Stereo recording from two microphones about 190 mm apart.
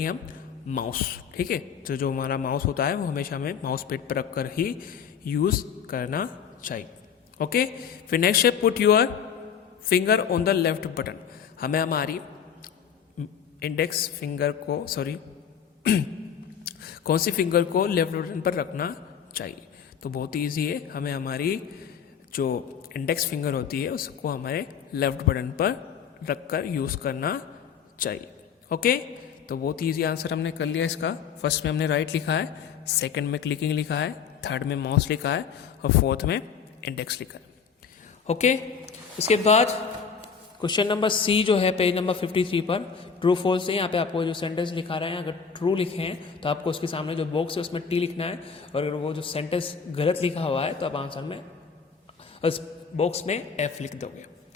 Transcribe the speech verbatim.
हम माउस, ठीक है। तो जो हमारा माउस होता है वो हमेशा हमें माउस पैड पर रखकर ही यूज़ करना चाहिए, ओके। फिर नेक्स्ट है put your finger on the left button. हमें हमारी इंडेक्स फिंगर को सॉरी कौन सी फिंगर को लेफ्ट बटन पर रखना चाहिए, तो बहुत ही ईजी है। हमें हमारी जो इंडेक्स फिंगर होती है उसको हमारे लेफ्ट बटन पर रखकर यूज़ करना चाहिए, ओके। तो बहुत ही ईजी आंसर हमने कर लिया इसका। फर्स्ट में हमने राइट लिखा है, सेकंड में क्लिकिंग लिखा है, थर्ड में माउस लिखा है और फोर्थ में इंडेक्स लिखा है, ओके। इसके बाद क्वेश्चन नंबर सी जो है पेज नंबर तिरेपन पर, ट्रू फॉल्स है। यहाँ पे आपको जो सेंटेंस लिखा रहा है, अगर ट्रू लिखे हैं तो आपको उसके सामने जो बॉक्स है उसमें टी लिखना है, और अगर वो जो सेंटेंस गलत लिखा हुआ है तो आप आंसर में उस बॉक्स में एफ लिख दोगे।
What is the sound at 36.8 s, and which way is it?
Speech, 60° left (ahead or behind).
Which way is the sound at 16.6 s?
55° left (ahead or behind).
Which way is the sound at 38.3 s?
35° left (ahead or behind).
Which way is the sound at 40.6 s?
25° left (ahead or behind).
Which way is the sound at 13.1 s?
55° left (ahead or behind).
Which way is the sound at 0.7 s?
50° left (ahead or behind).